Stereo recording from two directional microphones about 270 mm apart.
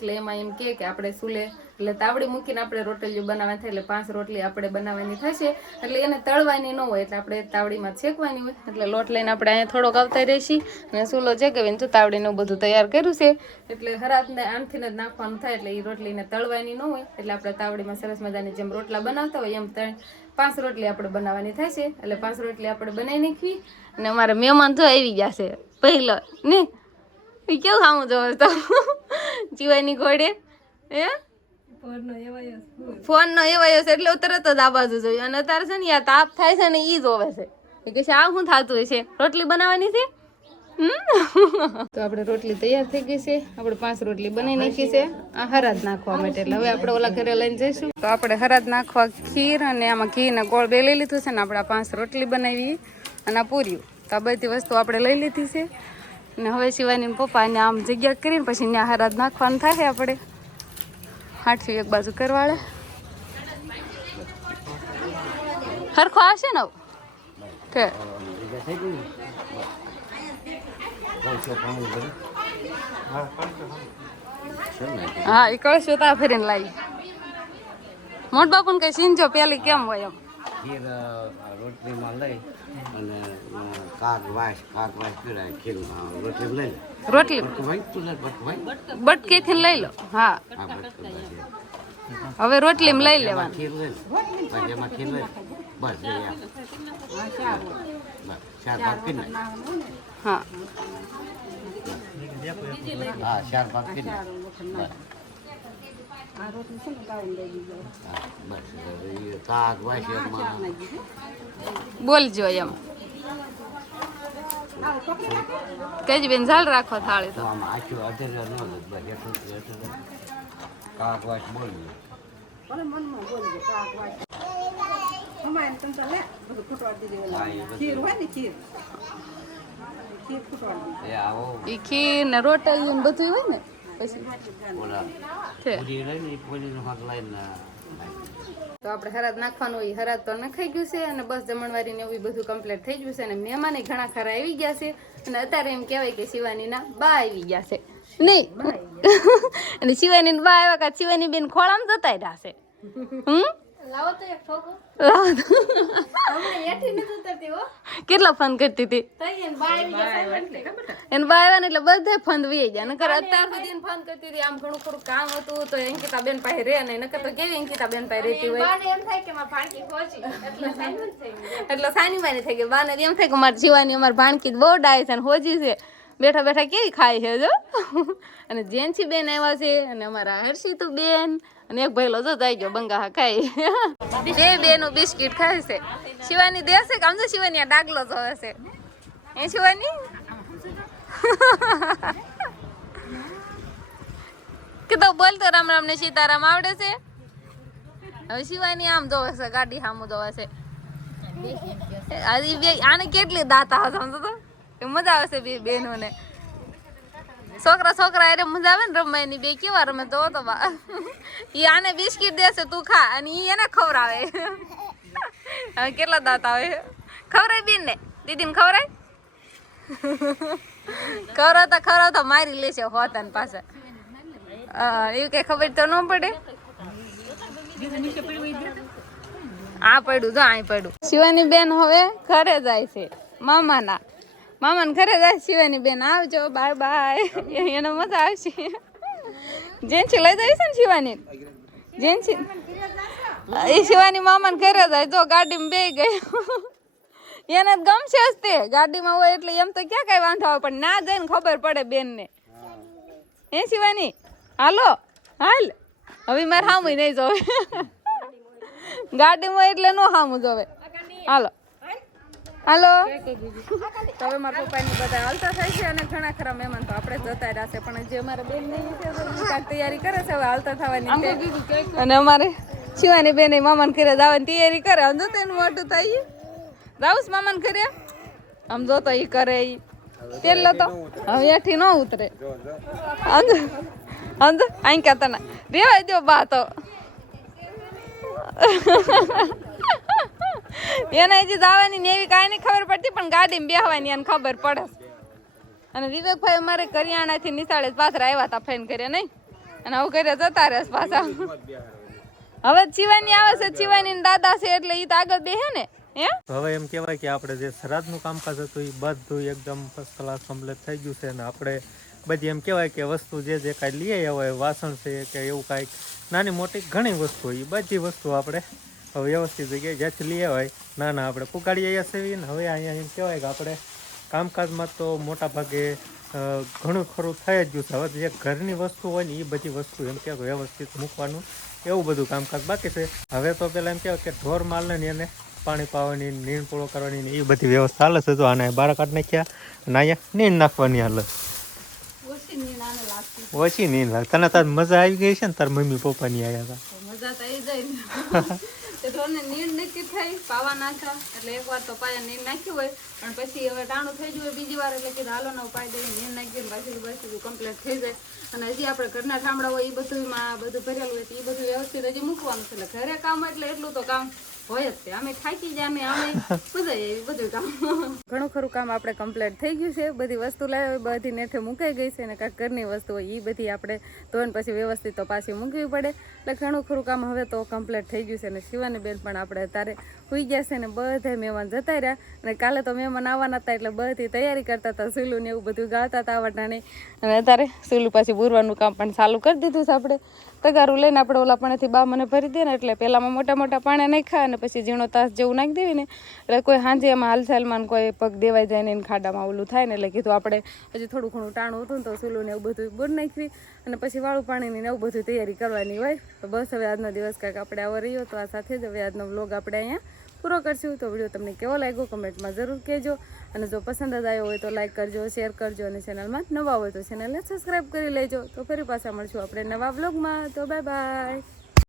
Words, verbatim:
એટલે એમાં એમ કહે કે આપણે સુલે એટલે તાવડી મૂકીને આપણે રોટલીઓ બનાવવાની થાય એટલે પાંચ રોટલી આપણે બનાવવાની થશે એટલે એને તળવાની ન હોય એટલે આપણે તાવડીમાં શેકવાની હોય એટલે લોટ લઈને આપણે અહીંયા થોડોક આવતા રહીશી અને સુલો જગાવીને તો તાવડીનું બધું તૈયાર કર્યું છે એટલે હરાતને આમથી જ નાખવાનું થાય એટલે એ રોટલીને તળવાની ન હોય એટલે આપણે તાવડીમાં સરસ મજાની જેમ રોટલા બનાવતા હોય એમ ત્રણ પાંચ રોટલી આપણે બનાવવાની થાય છે એટલે પાંચ રોટલી આપણે બનાવી નાખવી અને અમારે મહેમાન તો આવી જશે પહેલો ને એ કેવું ખાવું જોવે તો જીવાની ઘોડે હે ફોન નો એવાયો છે એટલે તરત જ આ બાજુ જોયું અને અત્યારે છે ને આ તાપ થાય છે ને એ જોવે છે એ કે છે આ શું થતું હોય છે રોટલી બનાવવાની છે તો આપણે રોટલી તૈયાર થઈ ગઈ છે આપણે પાંચ રોટલી બનાવી નાખી છે આ હરાદ નાખવા માટે એટલે હવે આપણે ઓલા ઘરે લઈને જઈશું તો આપણે હરાદ નાખવા ખીર અને આમાં ઘી ને ગોળ બે લઈ લીધું છે ને આપણે પાંચ રોટલી બનાવી અને આ પૂર્યું તો આ બધી વસ્તુ આપણે લઈ લીધી છે અને હવે શિવાની પપ્પાને આમ જગ્યા કરીને પછી ત્યાં હરાદ નાખવાનું થાય આપણે હાથથી એક બાજુ કરવાડે હરખો આવશે ને કે હા એ કળશો તા ફરીને લાવી મોટ બાપુ ને કઈ સીનજો પેલી કેમ હોય એમ ખીર રોટલીમાં લઈ અને કાક વાસ કાક વાસ પીરાય ખીર રોટલી લઈ લો રોટલી બટકેથી લઈ લો હા હવે રોટલી લઈ લેવાની ખીર લઈ લો એમાં ખીર લઈ બસ ચાર ભાગ પી હા હા ચાર ભાગ પી બોલજો એમ કઈ બેન ઝાલ રાખો થાળી તો ખીર ને રોટલી બધું હોય ને તો આપણે હરાદ નાખવાનું હોય હરાદ તો નખાઈ ગયું છે અને બસ જમણવારી ને એવું બધું કમ્પ્લીટ થઈ ગયું છે અને મહેમાન ઘણા ખરા આવી ગયા છે અને અત્યારે એમ કહેવાય કે શિવાની ના બા આવી ગયા છે નહીં અને શિવાની બા આવ્યા કા શિવાની બેન ખોળામાં જતા રહ્યા છે હમ લાવો તો એક ઠોકો લાવો કેટલા ફન કરતી હતી એને બા આવ્યા ને એટલે બધે ફંદ વી ગયા નકર અત્યાર સુધી ફન કરતી હતી આમ ઘણું ખરું કામ હતું તો અંકિતા બેન પાસે રે નહીં નકર તો કેવી અંકિતા બેન પાસે રહેતી હોય એમ થાય કે મારી ભાણકી પહોંચી એટલે સાની થઈ ગઈ એટલે સાની માની થઈ ગઈ બાને એમ થાય કે મારી જીવાની અમારી ભાણકી બહુ ડાય છે અને હોજી છે બેઠા બેઠા કેવી ખાય છે જો અને જેન્સી બેન આવ્યા છે અને અમારા હર્ષિતુ બેન અને એક ભાઈલો જો જાય ગયો બંગા ખાય બે બેનો બિસ્કિટ ખાય છે શિવાની દેશે કે આમ તો શિવાની આ ડાગલો જોવે છે એ શિવાની કે તો બોલતો રામ રામ ને સીતારામ આવડે છે હવે શિવાની આમ જોવે છે ગાડી સામું જોવે છે આને કેટલી દાતા હશે સમજો તો મજા આવે છે બે બેનો ને છોકરા છોકરા અરે મજા આવે ને રમવાની બે કેવા રમે તો તો ઈ આને બિસ્કિટ દેશે તું ખા અને ઈ એને ખવડાવે હવે કેટલા દાંત આવે ખવડાય બેન ને દીદી ને ખવડાય ખરો તો ખરો તો મારી લેશે હોતા ને પાછા એવું કઈ ખબર તો ન પડે. આ પડ્યું જો અહીં પડ્યું. શિવાની બેન હવે ઘરે જાય છે મામાના મામાને ઘરે જાય. શિવાની બેન આવજો બાય બાય. એને મજા આવશે. જેન્સી લઈ જાય છે ને શિવાની જેન્સી એ શિવાની મામાને ઘરે જાય. જો ગાડીમાં બે ગઈ એને ગમશે જ તે ગાડીમાં હોય એટલે એમ તો ક્યાં કઈ વાંધો આવે પણ ના જાય ને ખબર પડે બેન ને. હે શિવાની હાલો હાલ હવે મારે સામું નહીં જોવે ગાડીમાં એટલે નો સામું જોવે. હાલો હાલો હવે મારા પપ્પાની બધા હાલતા થાય છે અને ઘણા ખરા મહેમાન તો આપણે જતા રહ્યા છે પણ જે અમારા બેન નહીં છે કાંઈક તૈયારી કરે છે હવે હાલતા થવાની. અને અમારે શિવાની બેન મામાને ઘરે જવાની તૈયારી કરે. આમ જોતો એનું મોટું થાય રાઉસ મામાને ઘરે આમ જોતો એ કરે એ પેલો તો હવે એઠી ન ઉતરે. અંધ અહીં કહેતા ના રેવાય દો બા તો એને હજી જવાની ને એવી કાંઈ નહીં ખબર પડતી પણ ગાડીમાં બેહવાની એને ખબર પડે. અને વિવેકભાઈ અમારે કરિયાણાથી નિશાળે પાછળ આવ્યા હતા ફેન કર્યા નહીં અને આવું કર્યા જતા રહે પાછા. હવે શિવાની આવે છે શિવાની દાદા છે એટલે એ તો આગળ બેહે ને. હવે એમ કહેવાય કે આપણે જે શ્રાદ્ધનું કામકાજ હતું એ બધું એકદમ ફર્સ્ટ ક્લાસ કમ્પ્લીટ થઈ ગયું છે. અને આપણે બધી એમ કહેવાય કે વસ્તુ જે જે કાંઈ લઈ આવ્યા હોય વાસણ છે કે એવું કાંઈક નાની મોટી ઘણી વસ્તુ હોય એ બધી વસ્તુ આપણે હવે વ્યવસ્થિત જગ્યાએ જ્યાંથી લઈ આવ્યા ના ના આપણે પુગાડી આવ્યા સેવી ને હવે અહીંયા એમ કહેવાય કે આપણે કામકાજમાં તો મોટા ભાગે ઘણું ખરું થઈ જ ગયું છે. હવે જે ઘરની વસ્તુ હોય ને એ બધી વસ્તુ એમ કહેવાય વ્યવસ્થિત મૂકવાનું એવું બધું કામકાજ બાકી છે. હવે તો પહેલાં એમ કહેવાય કે ઢોર માલને ને એને પાણી પાવાની નીણ પૂળો કરવાની ને એ બધી વ્યવસ્થા હાલે છે. જો આને બાર કાઢ નાખ્યા અને અહીંયા નીણ નાખવાની હાલે ઓછી નીણ લાગે. તને તાર મજા આવી ગઈ છે ને તાર મમ્મી પપ્પાની આવ્યા હતા નીણ નક્કી થઈ પાવા નાખા એટલે એક વાર તો પાયા નીણ નાખ્યું હોય પણ પછી હવે ટાણું થઈ ગયું બીજી વાર એટલે કે હાલો ને પાઈ દઈએ નીણ નાખી પાછી પાછી કમ્પ્લીટ થઈ જાય. અને હજી આપણે ઘરના ઠામડા હોય એ બધું બધું ભરેલું હોય એ બધું વ્યવસ્થિત હજી મૂકવાનું છે. એટલે ઘરે કામ એટલે એટલું તો કામ હોય જ છે. અમે થાકી જાય અમે અમે મજા આવી બધું કામ ઘણું ખરું કામ આપણે કમ્પ્લીટ થઈ ગયું છે. બધી વસ્તુ લાવી બધી નેઠે મુકાઈ ગઈ છે અને કાંઈક ઘરની વસ્તુ હોય એ બધી આપણે ધોઈને પછી વ્યવસ્થિત તો પાછી મૂકવી પડે. એટલે ઘણું ખરું કામ હવે તો કમ્પ્લીટ થઈ ગયું છે. અને શિવાની બેન પણ આપણે અત્યારે સુઈ ગયા છે ને બધા મહેમાન જતા રહ્યા. અને કાલે તો મહેમાન આવવાના હતા એટલે બધી તૈયારી કરતા હતા સુલું ને એવું બધું ગાતા હતા આવટાને. અને અત્યારે સુલું પાછી બુરવાનું કામ પણ ચાલુ કરી દીધું છે. આપણે તગારું લઈને આપણે ઓલા પાણીથી બા મને ભરી દે ને એટલે પહેલાંમાં મોટા મોટા પાણી નાખ્યા અને પછી ઝીણો તાસ જેવું નાખી દેવી ને એટલે કોઈ સાંજે એમાં હાલચાલમાં કોઈ પગ દેવાઈ જાય ને એને ખાડામાં ઓલું થાય ને એટલે કીધું આપણે હજી થોડું ઘણું ટાણું હતું ને તો સુલું ને એવું બધું બોર નાખવી અને પછી વાળું પાણીની ને એવું બધું તૈયારી કરવાની હોય. તો બસ હવે આજનો દિવસ કાંઈક આપણે આવો રહ્યો તો આ સાથે જ હવે આજનો વ્લોગ આપણે અહીંયા પૂરો કરશું. તો વિડીયો તમને કેવો લાગ્યો કમેન્ટમાં જરૂર કહેજો અને જો પસંદ જ આવ્યો હોય તો લાઈક કરજો શેર કરજો અને ચેનલમાં નવા હોય તો ચેનલને સબસ્ક્રાઈબ કરી લેજો. તો ફરી પાછા મળશું આપણે નવા વ્લોગમાં. તો બાય બાય.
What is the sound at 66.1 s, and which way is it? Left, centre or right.
Speech, centre.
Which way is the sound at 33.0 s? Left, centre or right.
Centre.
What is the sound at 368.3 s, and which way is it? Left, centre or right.
Speech, centre.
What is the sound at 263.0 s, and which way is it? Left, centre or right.
A woman's voice, right.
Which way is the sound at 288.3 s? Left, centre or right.
Centre.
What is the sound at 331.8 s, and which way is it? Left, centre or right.
Speech, centre.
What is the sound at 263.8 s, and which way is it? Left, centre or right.
A woman's voice, centre.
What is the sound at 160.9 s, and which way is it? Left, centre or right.
A woman's voice, centre.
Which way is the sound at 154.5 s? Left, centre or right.
Centre.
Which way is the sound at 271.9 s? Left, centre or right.
Centre.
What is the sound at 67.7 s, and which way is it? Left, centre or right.
Speech, centre.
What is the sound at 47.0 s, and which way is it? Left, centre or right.
Speech, centre.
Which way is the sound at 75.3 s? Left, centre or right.
Centre.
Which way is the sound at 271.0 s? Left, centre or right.
Centre.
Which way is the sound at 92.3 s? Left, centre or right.
Centre.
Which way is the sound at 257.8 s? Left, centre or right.
Centre.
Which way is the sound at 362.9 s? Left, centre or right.
Centre.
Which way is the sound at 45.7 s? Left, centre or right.
Centre.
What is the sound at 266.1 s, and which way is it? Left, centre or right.
A woman's voice, centre.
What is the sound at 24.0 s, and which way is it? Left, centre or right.
A woman's voice, centre.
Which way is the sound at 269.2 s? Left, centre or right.
Centre.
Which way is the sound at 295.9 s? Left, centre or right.
Centre.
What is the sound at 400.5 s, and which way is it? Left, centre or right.
Speech, centre.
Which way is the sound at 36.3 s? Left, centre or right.
Centre.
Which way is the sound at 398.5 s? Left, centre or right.
Centre.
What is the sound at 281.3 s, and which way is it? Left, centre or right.
Speech, centre.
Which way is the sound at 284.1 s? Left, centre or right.
Centre.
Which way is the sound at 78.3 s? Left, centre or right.
Centre.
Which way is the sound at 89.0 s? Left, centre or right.
Centre.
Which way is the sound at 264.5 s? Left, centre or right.
Right.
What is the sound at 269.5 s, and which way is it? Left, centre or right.
A woman's voice, centre.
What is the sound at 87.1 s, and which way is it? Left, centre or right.
Speech, centre.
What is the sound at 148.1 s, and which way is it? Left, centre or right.
A woman's voice, centre.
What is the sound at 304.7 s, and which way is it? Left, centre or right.
A woman's voice, centre.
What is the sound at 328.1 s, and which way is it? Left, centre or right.
Speech, centre.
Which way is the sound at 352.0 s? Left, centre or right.
Centre.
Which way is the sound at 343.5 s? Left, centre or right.
Centre.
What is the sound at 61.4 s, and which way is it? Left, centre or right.
Speech, centre.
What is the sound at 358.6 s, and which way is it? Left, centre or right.
Speech, centre.